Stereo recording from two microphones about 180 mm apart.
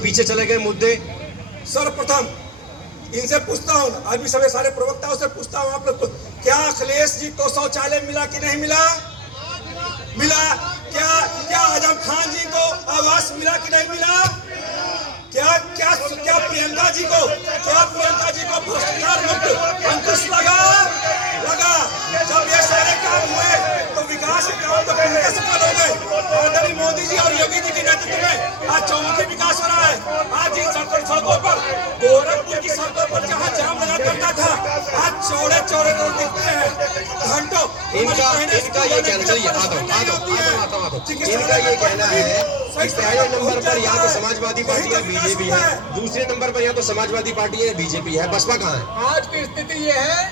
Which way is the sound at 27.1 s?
30° right (ahead or behind).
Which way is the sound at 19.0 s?
30° right (ahead or behind).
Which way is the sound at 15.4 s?
50° right (ahead or behind).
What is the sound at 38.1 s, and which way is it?
Speech, 35° right (ahead or behind).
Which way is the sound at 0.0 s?
25° right (ahead or behind).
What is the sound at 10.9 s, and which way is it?
A man's voice, 30° right (ahead or behind).